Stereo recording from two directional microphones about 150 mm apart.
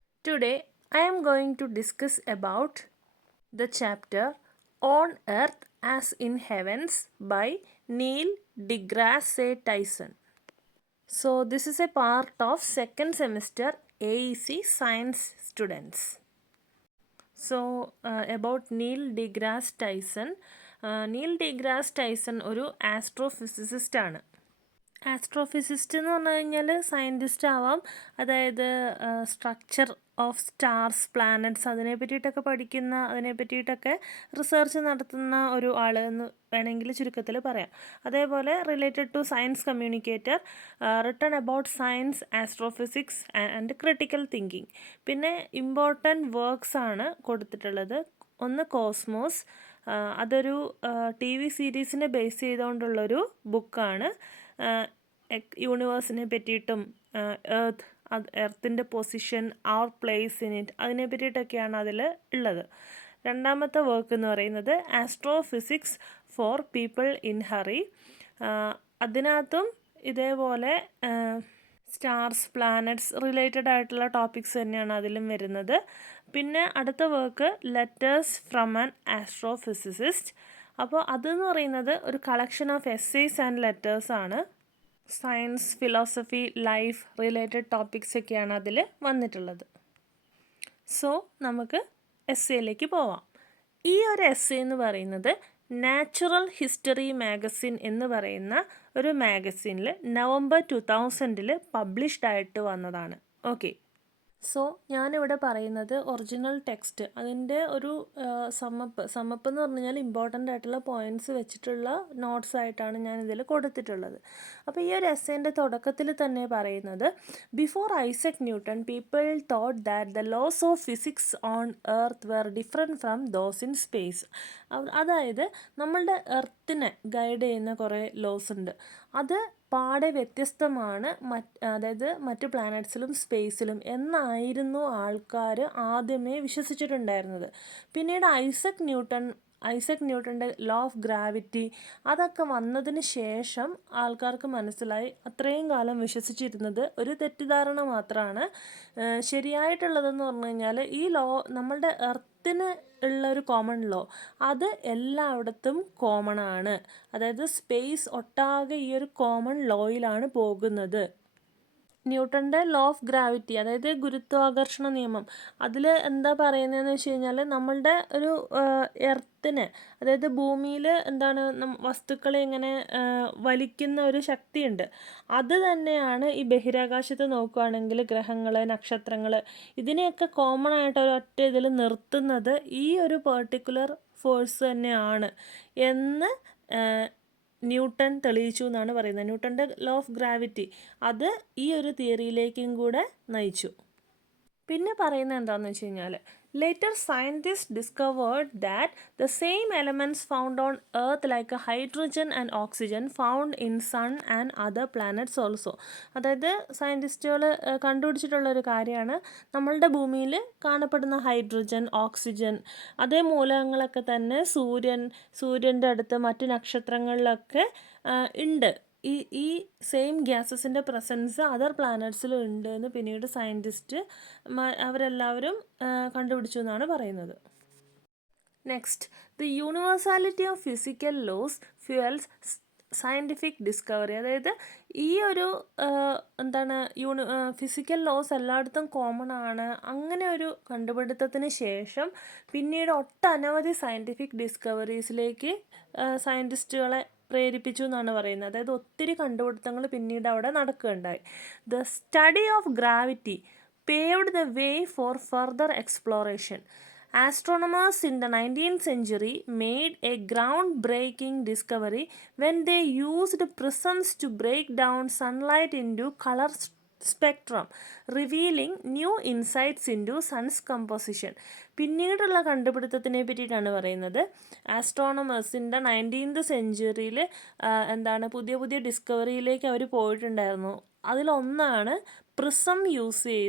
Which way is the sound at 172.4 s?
40° right (ahead or behind).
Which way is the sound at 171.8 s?
75° right (ahead or behind).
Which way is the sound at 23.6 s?
15° right (ahead or behind).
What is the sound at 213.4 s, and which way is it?
Speech, 50° right (ahead or behind).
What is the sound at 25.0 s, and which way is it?
A woman's voice, 30° right (ahead or behind).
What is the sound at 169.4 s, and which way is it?
A woman's voice, 35° right (ahead or behind).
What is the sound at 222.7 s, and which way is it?
Speech, 45° right (ahead or behind).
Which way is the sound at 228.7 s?
20° right (ahead or behind).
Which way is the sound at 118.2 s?
15° right (ahead or behind).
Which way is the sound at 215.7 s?
25° right (ahead or behind).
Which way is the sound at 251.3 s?
15° right (ahead or behind).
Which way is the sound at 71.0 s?
20° right (ahead or behind).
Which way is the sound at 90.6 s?
20° right (ahead or behind).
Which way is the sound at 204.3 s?
35° right (ahead or behind).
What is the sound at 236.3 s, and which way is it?
Speech, 30° right (ahead or behind).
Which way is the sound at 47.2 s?
15° right (ahead or behind).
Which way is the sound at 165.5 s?
45° right (ahead or behind).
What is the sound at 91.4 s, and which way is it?
A woman's voice, 15° right (ahead or behind).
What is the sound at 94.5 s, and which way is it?
Speech, 10° right (ahead or behind).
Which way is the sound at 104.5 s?
30° right (ahead or behind).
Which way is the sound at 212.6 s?
40° right (ahead or behind).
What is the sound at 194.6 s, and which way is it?
A woman's voice, 20° right (ahead or behind).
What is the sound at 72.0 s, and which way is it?
A woman's voice, 20° right (ahead or behind).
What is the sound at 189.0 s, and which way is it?
Speech, 55° right (ahead or behind).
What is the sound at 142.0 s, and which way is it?
Speech, 25° right (ahead or behind).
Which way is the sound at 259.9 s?
25° right (ahead or behind).